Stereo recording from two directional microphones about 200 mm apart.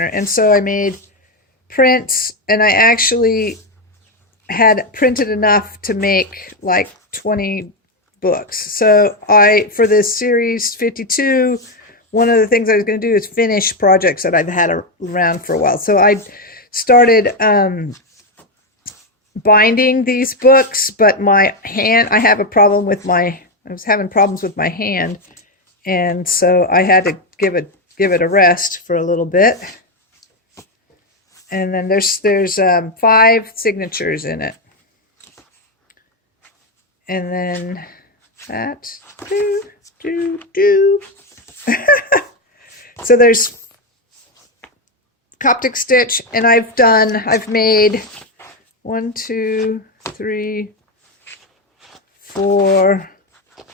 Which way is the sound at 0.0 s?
45° left (ahead or behind).